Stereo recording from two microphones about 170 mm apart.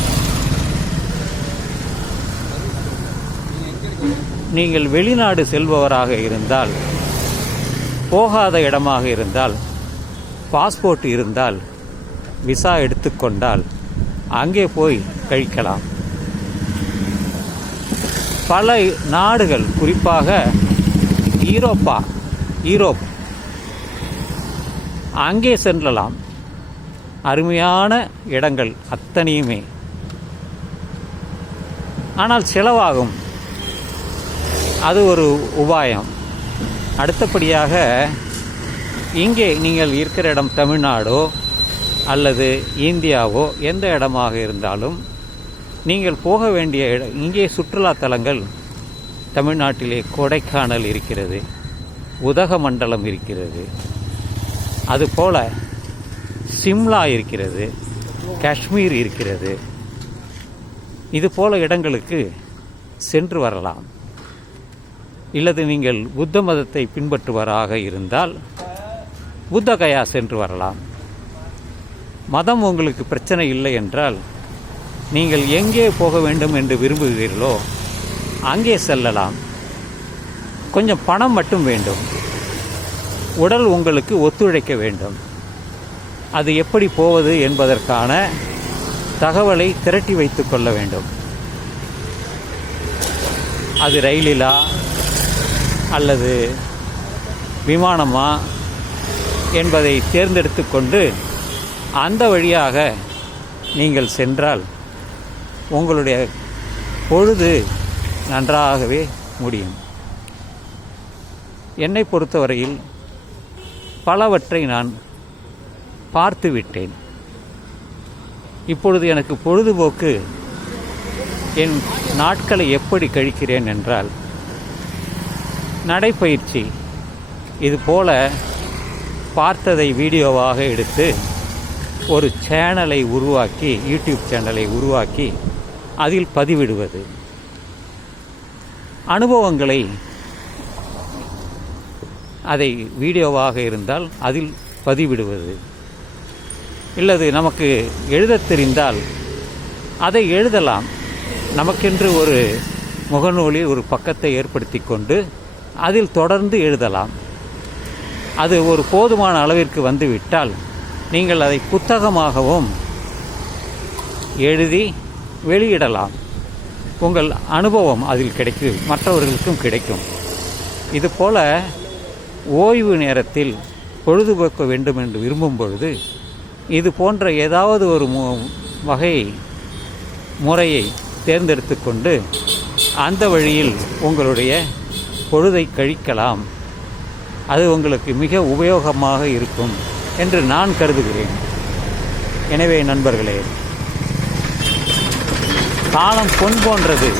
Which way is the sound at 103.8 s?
15° left (ahead or behind).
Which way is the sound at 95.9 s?
5° left (ahead or behind).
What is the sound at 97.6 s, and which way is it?
Speech, 5° left (ahead or behind).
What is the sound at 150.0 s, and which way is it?
Speech, 5° left (ahead or behind).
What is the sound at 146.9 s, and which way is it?
Speech, 5° left (ahead or behind).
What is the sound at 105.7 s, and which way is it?
Speech, 20° left (ahead or behind).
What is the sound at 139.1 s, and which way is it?
Speech, 10° left (ahead or behind).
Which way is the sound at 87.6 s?
10° left (ahead or behind).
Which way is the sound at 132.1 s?
10° left (ahead or behind).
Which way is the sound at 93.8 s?
5° left (ahead or behind).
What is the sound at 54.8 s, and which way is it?
Speech, 10° left (ahead or behind).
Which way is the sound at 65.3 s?
10° left (ahead or behind).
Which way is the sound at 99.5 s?
10° left (ahead or behind).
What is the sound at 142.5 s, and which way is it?
Speech, 5° left (ahead or behind).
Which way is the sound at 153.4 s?
10° left (ahead or behind).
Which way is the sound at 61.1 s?
10° left (ahead or behind).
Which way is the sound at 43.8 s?
10° left (ahead or behind).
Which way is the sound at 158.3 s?
10° left (ahead or behind).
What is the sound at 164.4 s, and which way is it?
Speech, 5° left (ahead or behind).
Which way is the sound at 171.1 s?
10° left (ahead or behind).